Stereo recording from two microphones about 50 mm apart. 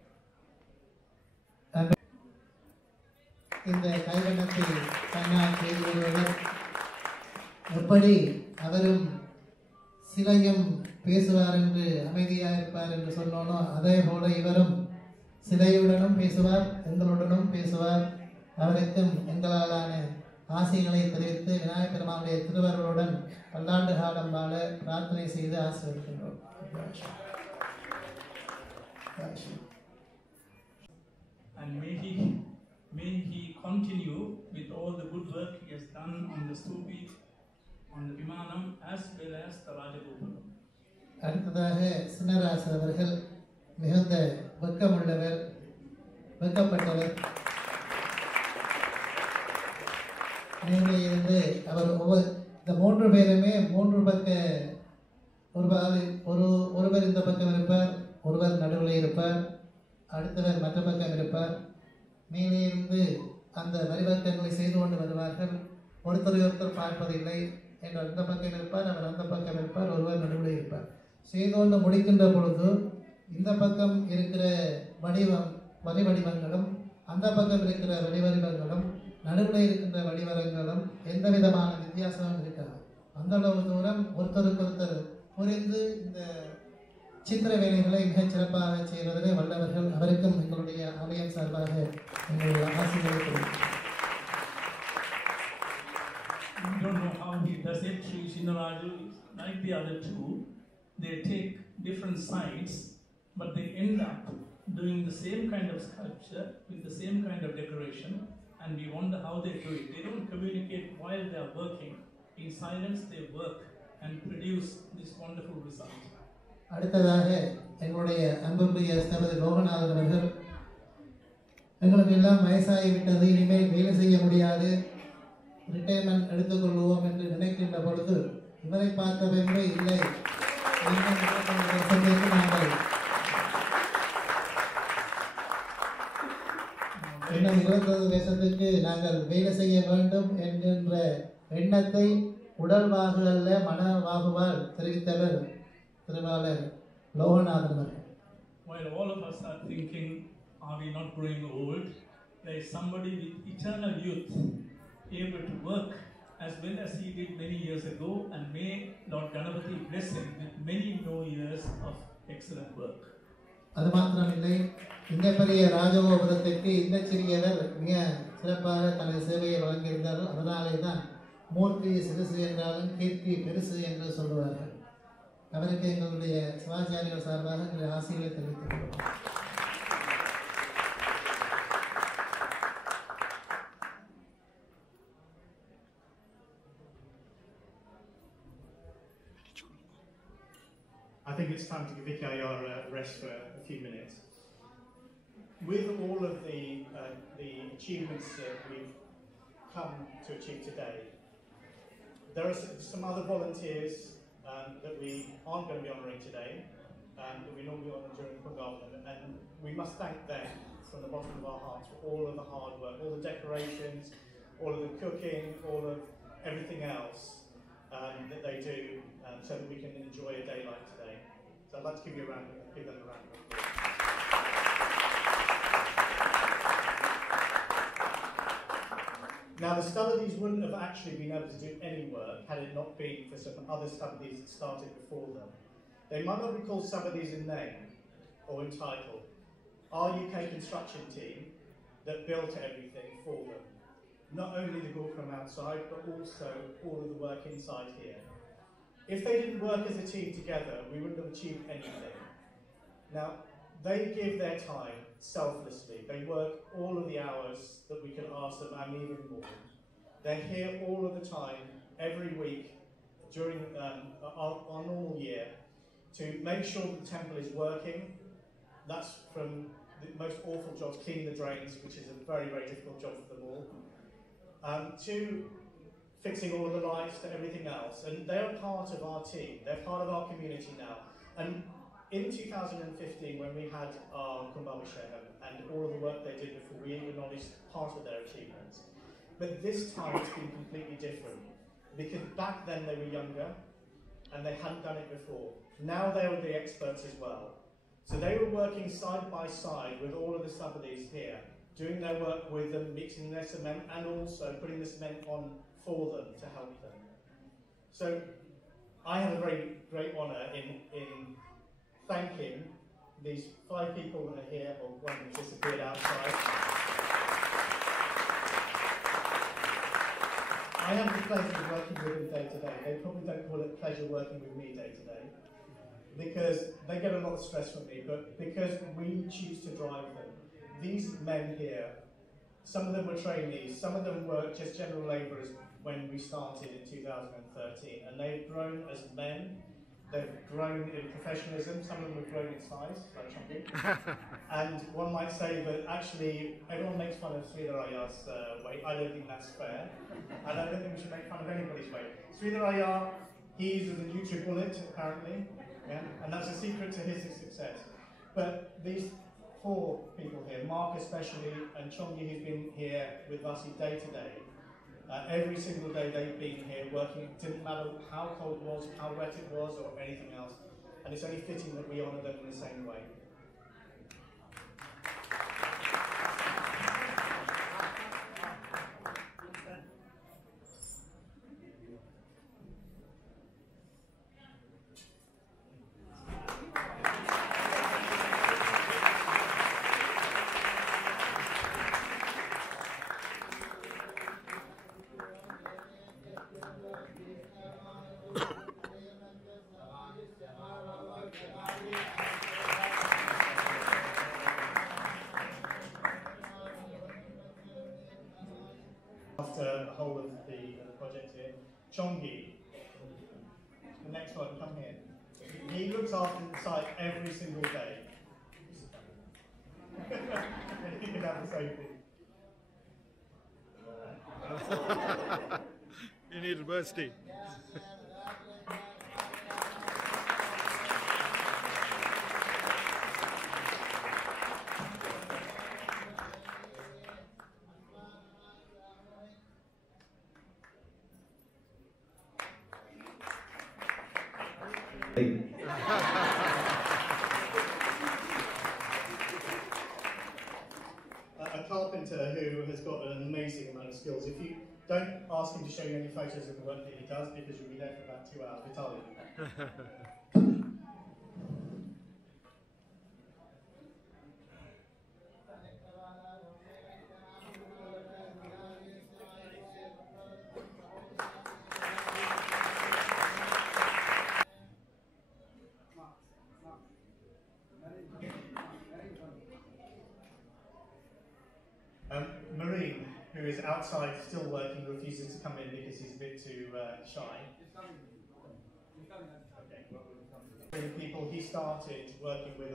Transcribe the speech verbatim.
இந்த கைவண்ணத்தை தன்னால் செய்து வருபவர் எப்படி அவரும் சிலையும் பேசுவார் என்று அமைதியாக இருப்பார் என்று சொன்னோனோ அதே போல இவரும் சிலையுடனும் பேசுவார், எங்களுடனும் பேசுவார். அவருக்கும் எங்களாலான ஆசைகளை தெரிவித்து விநாயகப் பெருமானுடைய திருவருளுடன் பல்லாண்டு காலம் வாழ பிரார்த்தனை செய்து ஆசீர்வதிக்கின்றோம். And may he, may he continue with all the good work he has done on the Stupi, on the Vimanam as well as the Rajagopuram. அடுத்ததாக சின்னராசு அவர்கள் மிகுந்த வெட்கமுள்ளவர், வெட்கப்பட்டவர். மேலே இருந்து அவர் ஒவ்வொரு இந்த மூன்று பேருமே மூன்று பக்க ஒருவர் ஒரு ஒருவர் இந்த பக்கம் இருப்பார், ஒருவர் நடுவில் இருப்பார், அடுத்தவர் மற்ற பக்கம் இருப்பார். மேலே இருந்து அந்த வரிவர்க்கங்களை செய்து கொண்டு வருவார்கள். ஒருத்தர் ஒருத்தர் பார்ப்பதில்லை என்றால் இந்த பக்கம் இருப்பார், அவர் அந்த பக்கம் இருப்பார், ஒருவர் நடுவில் இருப்பார். செய்து கொண்டு முடிக்கின்ற பொழுது இந்த பக்கம் இருக்கிற வடிவம் வரி வடிவங்களும் அந்த பக்கம் இருக்கிற வடிவடிவங்களும் நடுவில் இருக்கின்ற வடிவங்களும் எந்த விதமான வித்தியாசமும் இருக்காது. அந்த அளவு தூரம் ஒருத்தருக்கு ஒருத்தர் புரிந்து இந்த சித்திர வேலைகளை மிகச் சிறப்பாக செய்வதிலே வல்லவர்கள். அவருக்கும் எங்களுடைய ஆலயம் சார்பாக எங்களுடைய ஆசீர்வாதம். I don't know how he does it. Sri Sinnaraju, like the other two, they take different sides, but they end up doing the same kind of sculpture with the same kind of decoration, and we wonder how they do it. They don't communicate while they are working. In silence, they work and produce this wonderful result. அடுத்ததாக எங்களுடைய அன்புக்குரிய ஸ்ரீமதி லோகநாதன் அவர்கள், எங்களுக்கு எல்லாம் வயசாகிவிட்டது, இனிமேல் வேலை செய்ய முடியாது, ரிட்டையர்மெண்ட் எடுத்துக்கொள்வோம் என்று நினைக்கின்ற பொழுது இவரை பார்த்த பின்பு இல்லை, நாங்கள் இன்னும் இருபத்தொரு வருஷத்துக்கு நாங்கள் வேலை செய்ய வேண்டும் என்கின்ற எண்ணத்தை உடல் வாகு அல்ல மன வாகுவால் தெரிவித்தவர் திருவாளர் லோகநாதன் அவர்கள். While all of us are thinking, are we not growing old? There is somebody with eternal youth able to work as well as he did many years ago, and may Lord Ganapati bless him with many more years of excellent work. அது மாத்திரமில்லை, இந்த பெரிய ராஜகோபுரத்திற்கு இந்த சிறியவர் மிக சிறப்பாக தனது சேவையை வழங்கியிருந்தார்கள். அதனாலே தான் மூர்த்தி சிறுசு என்றாலும் கீர்த்தி பெருசு என்று சொல்லுவார்கள். அவருக்கு எங்களுடைய சிவாச்சாரியர் சார்பாக எங்களுடைய ஆசைகளை தெரிவித்துள்ளோம். I think it's time to give Vicky Ayar a rest for a few minutes. With all of the uh, the achievements that we've come to achieve today, there are some other volunteers um, that we aren't going to be honouring today, um, that we normally honour during Pungavan, and we must thank them from the bottom of our hearts for all of the hard work, all the decorations, all of the cooking, all of everything else um, that they do, um, so that we can enjoy a day like today. So I'd like to give you a round, give them a round of applause. Now the Stubbardys wouldn't have actually been able to do any work had it not been for some other Stubbardys that started before them. They might not be called Stubbardys in name or in title. Our U K construction team that built everything for them. Not only the Gurkram outside, but also all of the work inside here. If they didn't work as a team together, we wouldn't have achieved anything. Now, they give their time selflessly. They work all of the hours that we can ask them and even more. They're here all of the time, every week, during um, our, our normal year, to make sure that the temple is working. That's from the most awful jobs, cleaning the drains, which is a very, very difficult job for them all, um, to fixing all of the lights, to everything else. And they're part of our team. They're part of our community now. And in two thousand fifteen, when we had our Kumbhabhishekham and all of the work they did before, we acknowledged part of their achievements. But this time it's been completely different, because back then they were younger and they hadn't done it before. Now they were the experts as well. So they were working side by side with all of the Sabadis here, doing their work with them, mixing their cement, and also putting the cement on for them to help them. So I have a very great honour in, in thanking these five people that are here, or one who disappeared outside. I have the pleasure of working with them day to day. They probably don't call it pleasure working with me day to day, because they get a lot of stress from me, but because we choose to drive them. These men here, some of them were trainees, some of them were just general labourers when we started in two thousand thirteen, and they've grown as men, they've grown in professionalism, some of them have grown in size, like Chunky. And one might say that actually everyone makes fun of Sridharaya's uh, weight. I don't think that's fair, and I don't think we should make fun of anybody's weight. Sridharaya, he uses a NutriBullet apparently, yeah? And that's a secret to his success. But these four people here, Mark especially, and Chongi, who's been here with us day to day, uh, every single day they've been here working. It didn't matter how cold it was, how wet it was, or anything else. And it's only fitting that we honour them in the same way. After the whole of the, uh, the project here, Chongi, the next one, come here. He looks after the site every single day. And he can have the same thing. You need a bursty. A carpenter who has got an amazing amount of skills. If you don't ask him to show you any photos of the work that he does, because you'll be there for about two hours. Vitaly. Um, Marine, who is outside still working, refuses to come in because he's a bit too uh, shy. Okay. People he started working with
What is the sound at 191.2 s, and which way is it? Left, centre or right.
A man's voice, centre.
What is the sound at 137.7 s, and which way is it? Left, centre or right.
A man's voice, centre.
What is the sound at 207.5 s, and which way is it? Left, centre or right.
A man's voice, centre.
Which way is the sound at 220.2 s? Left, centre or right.
Centre.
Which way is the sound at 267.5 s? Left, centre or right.
Centre.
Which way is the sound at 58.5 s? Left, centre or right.
Centre.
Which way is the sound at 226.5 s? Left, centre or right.
Right.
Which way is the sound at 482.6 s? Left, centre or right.
Left.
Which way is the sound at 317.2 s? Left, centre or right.
Centre.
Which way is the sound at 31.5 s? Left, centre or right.
Centre.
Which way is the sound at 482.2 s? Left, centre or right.
Centre.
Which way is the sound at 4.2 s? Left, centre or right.
Centre.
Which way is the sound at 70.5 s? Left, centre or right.
Left.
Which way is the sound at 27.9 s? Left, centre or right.
Centre.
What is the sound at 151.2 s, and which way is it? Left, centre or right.
A man's voice, centre.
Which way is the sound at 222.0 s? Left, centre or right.
Centre.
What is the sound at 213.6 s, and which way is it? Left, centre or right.
Speech, centre.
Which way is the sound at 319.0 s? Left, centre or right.
Centre.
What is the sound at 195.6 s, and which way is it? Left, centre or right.
A man's voice, centre.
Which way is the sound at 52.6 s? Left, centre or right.
Left.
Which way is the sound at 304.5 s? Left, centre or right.
Centre.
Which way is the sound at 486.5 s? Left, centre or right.
Centre.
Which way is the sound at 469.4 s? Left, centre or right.
Right.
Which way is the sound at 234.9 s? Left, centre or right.
Centre.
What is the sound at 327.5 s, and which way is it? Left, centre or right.
A man's voice, centre.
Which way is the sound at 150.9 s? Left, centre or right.
Centre.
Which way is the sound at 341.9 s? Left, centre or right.
Centre.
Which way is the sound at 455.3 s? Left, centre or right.
Left.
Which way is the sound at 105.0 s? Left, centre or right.
Left.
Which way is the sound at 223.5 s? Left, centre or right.
Centre.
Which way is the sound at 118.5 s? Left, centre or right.
Left.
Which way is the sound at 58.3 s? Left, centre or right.
Left.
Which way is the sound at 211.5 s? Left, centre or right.
Left.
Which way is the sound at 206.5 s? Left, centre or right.
Centre.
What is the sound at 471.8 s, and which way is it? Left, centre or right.
Applause, centre.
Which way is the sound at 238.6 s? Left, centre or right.
Left.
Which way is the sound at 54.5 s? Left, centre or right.
Centre.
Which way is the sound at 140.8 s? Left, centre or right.
Centre.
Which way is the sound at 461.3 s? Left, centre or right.
Centre.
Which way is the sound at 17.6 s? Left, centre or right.
Centre.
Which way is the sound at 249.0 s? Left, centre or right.
Left.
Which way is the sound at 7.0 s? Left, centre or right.
Right.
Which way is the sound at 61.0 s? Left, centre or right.
Centre.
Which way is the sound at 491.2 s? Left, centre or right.
Left.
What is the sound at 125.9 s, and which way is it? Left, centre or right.
A man's voice, left.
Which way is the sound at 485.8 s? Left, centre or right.
Left.